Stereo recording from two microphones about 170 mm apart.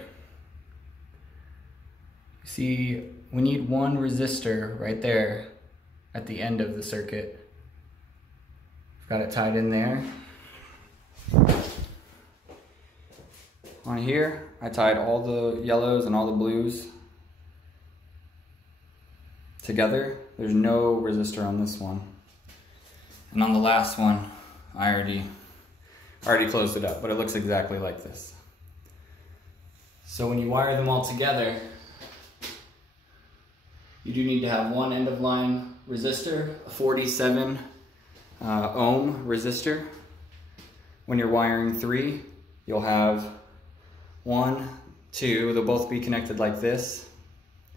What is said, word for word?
See, we need one resistor right there at the end of the circuit. Got it tied in there. On here, I tied all the yellows and all the blues together. There's no resistor on this one. And on the last one, I already, already closed it up, but it looks exactly like this. So when you wire them all together, you do need to have one end of line resistor, a forty-seven uh, ohm resistor. When you're wiring three, you'll have one, two, they'll both be connected like this.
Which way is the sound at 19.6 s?
10° left (ahead or behind).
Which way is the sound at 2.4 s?
5° left (ahead or behind).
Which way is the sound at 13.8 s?
5° left (ahead or behind).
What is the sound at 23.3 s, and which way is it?
Speech, 35° left (ahead or behind).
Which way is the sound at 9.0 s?
20° right (ahead or behind).